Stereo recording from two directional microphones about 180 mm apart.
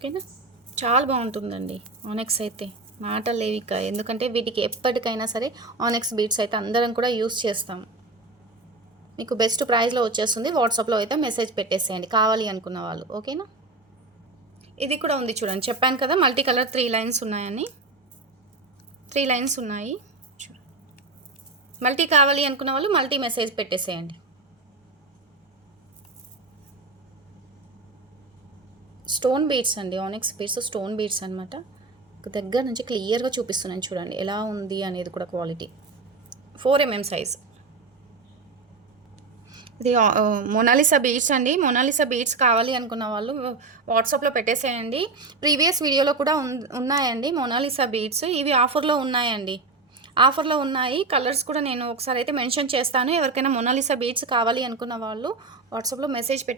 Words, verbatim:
ఓకేనా, చాలా బాగుంటుందండి ఆనెక్స్ అయితే, మాటలు లేవు ఇక. ఎందుకంటే వీటికి ఎప్పటికైనా సరే ఆనెక్స్ బీడ్స్ అయితే అందరం కూడా యూస్ చేస్తాం. మీకు బెస్ట్ ప్రైస్లో వచ్చేస్తుంది. వాట్సాప్లో అయితే మెసేజ్ పెట్టేసేయండి కావాలి అనుకున్న వాళ్ళు. ఓకేనా, ఇది కూడా ఉంది చూడండి, చెప్పాను కదా మల్టీ కలర్ త్రీ లైన్స్ ఉన్నాయని. త్రీ లైన్స్ ఉన్నాయి చూడండి. మల్టీ కావాలి అనుకున్న వాళ్ళు మల్టీ మెసేజ్ పెట్టేసేయండి. స్టోన్ బీడ్స్ అండి, ఆనెక్స్ బీడ్స్ స్టోన్ బీడ్స్ అనమాట. దగ్గర నుంచి క్లియర్గా చూపిస్తున్నాను చూడండి ఎలా ఉంది అనేది కూడా క్వాలిటీ. Four MM size. ఇది మొనాలిసా బీడ్స్ అండి. మొనాలిసా బీడ్స్ కావాలి అనుకున్న వాళ్ళు వాట్సాప్లో పెట్టేసేయండి. ప్రీవియస్ వీడియోలో కూడా ఉన్నాయండి మొనాలిసా బీడ్స్. ఇవి ఆఫర్లో ఉన్నాయండి, ఆఫర్లో ఉన్నాయి. కలర్స్ కూడా నేను ఒకసారి అయితే మెన్షన్ చేస్తాను. ఎవరికైనా మొనాలిసా బీడ్స్ కావాలి అనుకున్న వాళ్ళు వాట్సాప్లో మెసేజ్ పెట్టి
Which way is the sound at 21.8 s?
40° right (ahead or behind).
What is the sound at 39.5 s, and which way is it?
A woman's voice, 30° right (ahead or behind).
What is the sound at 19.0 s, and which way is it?
A woman's voice, 40° right (ahead or behind).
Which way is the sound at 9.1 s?
20° right (ahead or behind).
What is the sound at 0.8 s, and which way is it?
A woman's voice, 35° right (ahead or behind).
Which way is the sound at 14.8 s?
35° right (ahead or behind).